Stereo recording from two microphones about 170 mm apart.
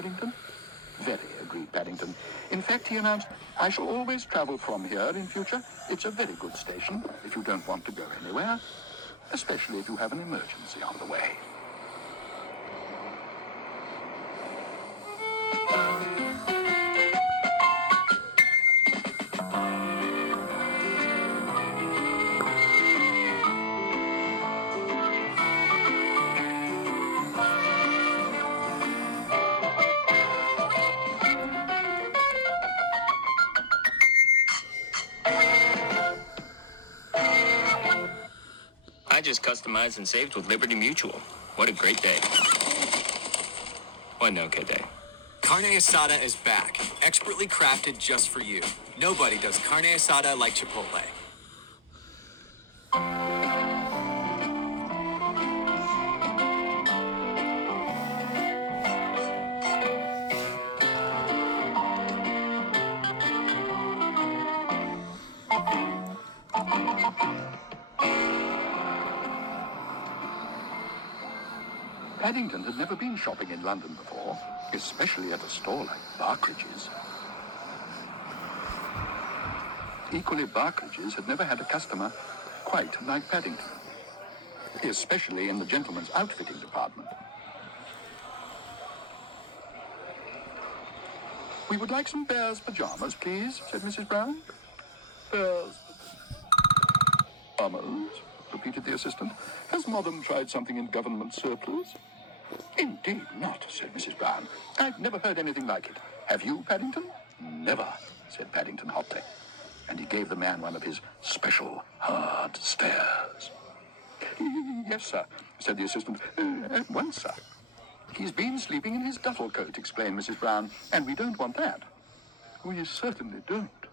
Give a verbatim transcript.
Paddington? Very, agreed Paddington. In fact, he announced, I shall always travel from here in future. It's a very good station if you don't want to go anywhere, especially if you have an emergency on the way. I just customized and saved with Liberty Mutual. What a great day. What an okay day. Carne Asada is back, expertly crafted just for you. Nobody does carne asada like Chipotle. Paddington had never been shopping in London before, especially at a store like Barkridge's. Equally, Barkridge's had never had a customer quite like Paddington, especially in the gentleman's outfitting department. We would like some bear's pajamas, please, said Missus Brown. Bear's pajamas, repeated the assistant. Has Modern tried something in government surplus? Indeed not, said Missus Brown. I've never heard anything like it. Have you, Paddington? Never, said Paddington hotly. And he gave the man one of his special hard stares. Yes, sir, said the assistant. Uh, at once, sir. He's been sleeping in his duffel coat, explained Missus Brown, and we don't want that. We certainly don't.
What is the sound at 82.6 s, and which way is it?
Speech, 30° left (ahead or behind).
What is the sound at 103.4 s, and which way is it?
Speech, 35° left (ahead or behind).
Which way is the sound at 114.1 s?
35° left (ahead or behind).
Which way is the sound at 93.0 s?
30° left (ahead or behind).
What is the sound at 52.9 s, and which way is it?
Music, 30° left (ahead or behind).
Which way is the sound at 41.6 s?
30° left (ahead or behind).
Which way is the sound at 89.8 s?
30° left (ahead or behind).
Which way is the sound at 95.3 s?
35° left (ahead or behind).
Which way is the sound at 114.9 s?
30° left (ahead or behind).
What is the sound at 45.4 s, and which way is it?
Speech, 35° left (ahead or behind).